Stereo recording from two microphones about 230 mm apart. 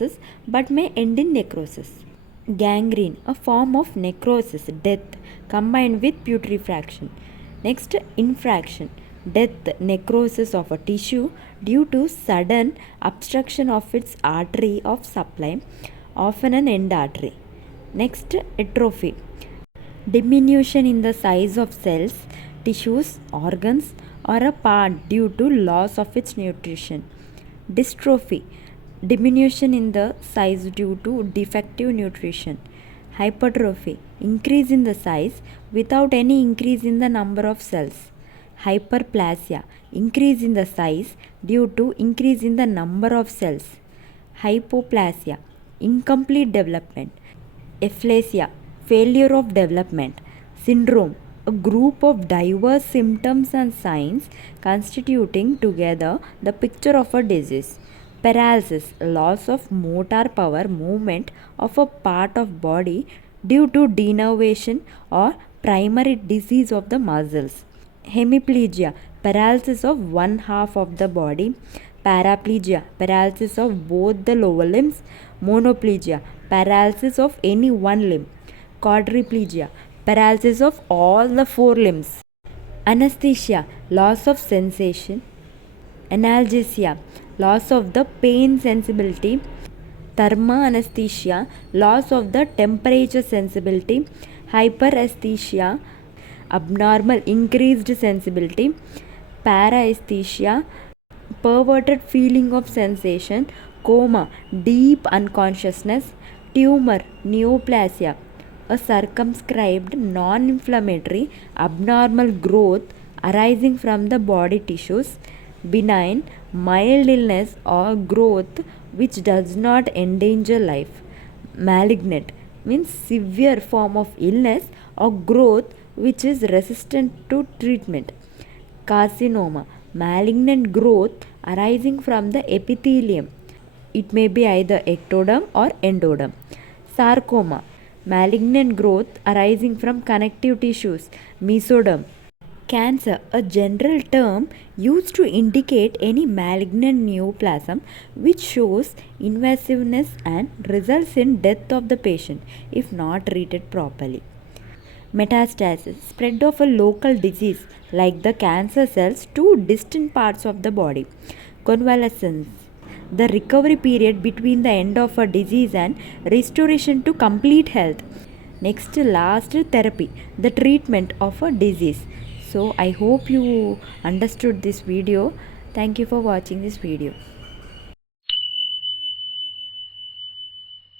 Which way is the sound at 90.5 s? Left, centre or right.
Right.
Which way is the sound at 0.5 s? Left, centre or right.
Right.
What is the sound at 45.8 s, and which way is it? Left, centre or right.
A woman's voice, right.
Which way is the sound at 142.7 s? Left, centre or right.
Right.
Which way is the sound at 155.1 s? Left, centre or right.
Right.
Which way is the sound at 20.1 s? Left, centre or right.
Right.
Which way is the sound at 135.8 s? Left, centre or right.
Right.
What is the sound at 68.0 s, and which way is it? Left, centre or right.
A woman's voice, right.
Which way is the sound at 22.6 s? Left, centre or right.
Right.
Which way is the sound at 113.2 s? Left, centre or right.
Right.